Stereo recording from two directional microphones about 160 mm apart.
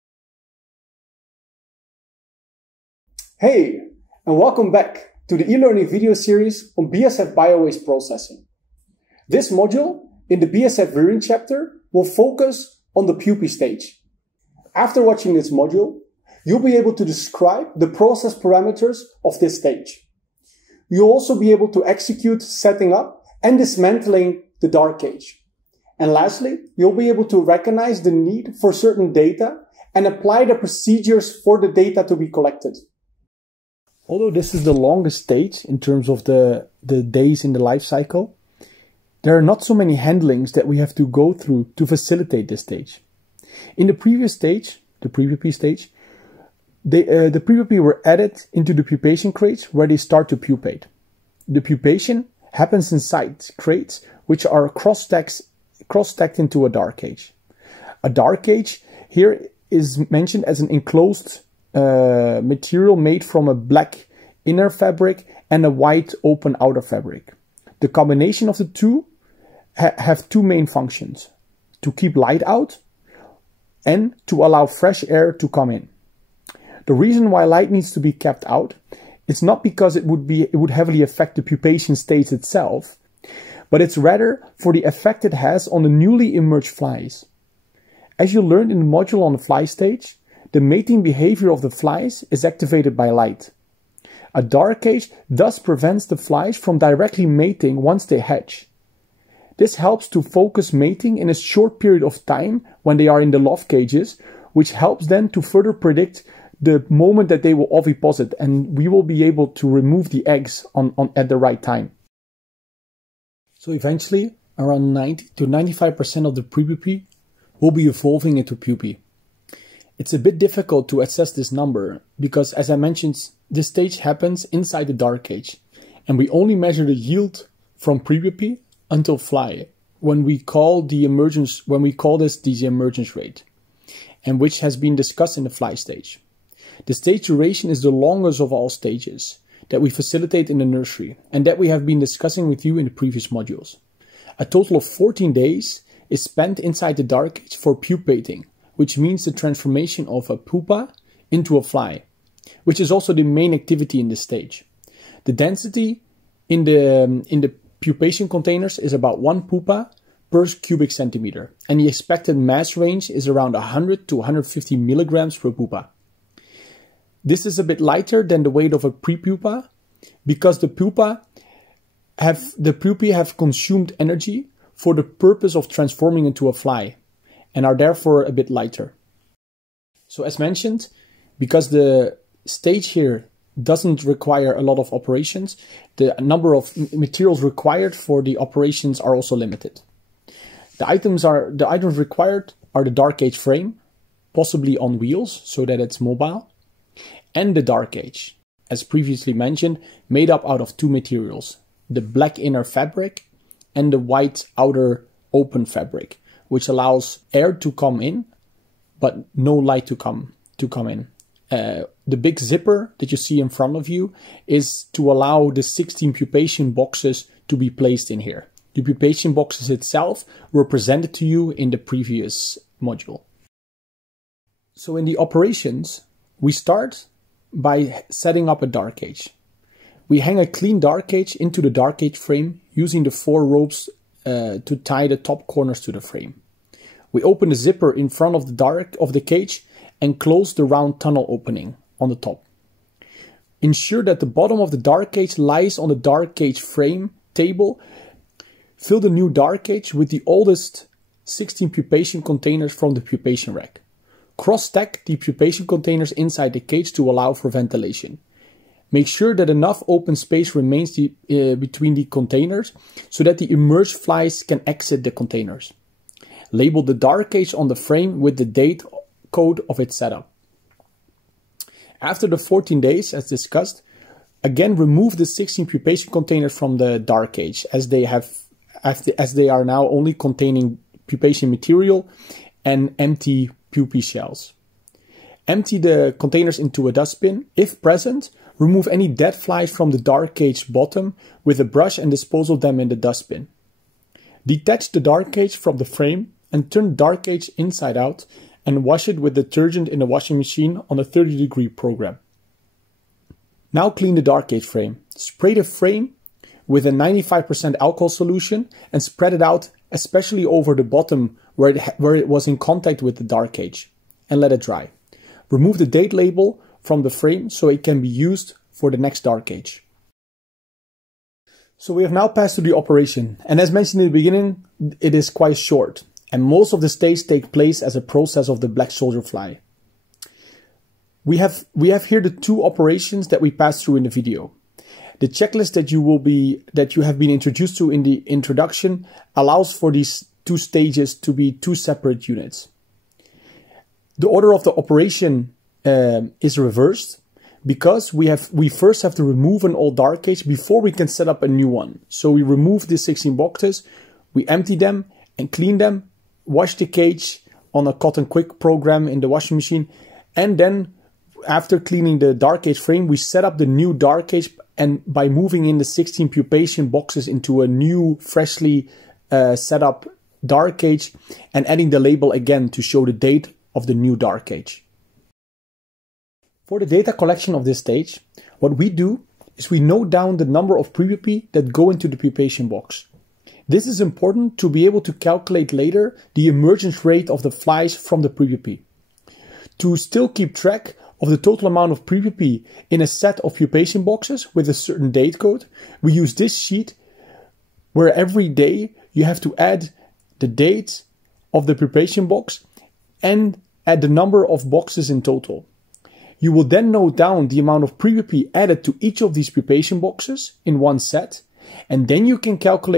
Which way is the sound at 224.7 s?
25° left (ahead or behind).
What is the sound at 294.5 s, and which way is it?
Speech, 25° left (ahead or behind).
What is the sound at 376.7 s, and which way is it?
Speech, 25° left (ahead or behind).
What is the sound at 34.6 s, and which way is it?
Speech, 20° left (ahead or behind).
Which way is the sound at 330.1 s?
25° left (ahead or behind).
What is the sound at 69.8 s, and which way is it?
Speech, 25° left (ahead or behind).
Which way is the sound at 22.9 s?
25° left (ahead or behind).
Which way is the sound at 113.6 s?
25° left (ahead or behind).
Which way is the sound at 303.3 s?
25° left (ahead or behind).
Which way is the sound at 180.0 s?
30° left (ahead or behind).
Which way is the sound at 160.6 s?
25° left (ahead or behind).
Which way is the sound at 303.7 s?
25° left (ahead or behind).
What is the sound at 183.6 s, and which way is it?
Speech, 25° left (ahead or behind).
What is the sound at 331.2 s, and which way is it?
Speech, 25° left (ahead or behind).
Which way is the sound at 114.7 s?
25° left (ahead or behind).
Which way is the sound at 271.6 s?
25° left (ahead or behind).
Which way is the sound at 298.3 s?
30° left (ahead or behind).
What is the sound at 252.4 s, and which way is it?
Speech, 25° left (ahead or behind).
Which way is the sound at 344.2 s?
25° left (ahead or behind).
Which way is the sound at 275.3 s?
25° left (ahead or behind).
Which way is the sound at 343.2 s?
25° left (ahead or behind).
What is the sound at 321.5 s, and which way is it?
Speech, 25° left (ahead or behind).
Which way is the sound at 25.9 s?
25° left (ahead or behind).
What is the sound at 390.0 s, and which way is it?
Speech, 25° left (ahead or behind).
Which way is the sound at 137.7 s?
25° left (ahead or behind).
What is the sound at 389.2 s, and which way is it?
Whispering, 25° left (ahead or behind).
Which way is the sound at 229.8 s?
25° left (ahead or behind).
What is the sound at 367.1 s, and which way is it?
Speech, 25° left (ahead or behind).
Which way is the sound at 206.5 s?
30° left (ahead or behind).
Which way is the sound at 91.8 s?
25° left (ahead or behind).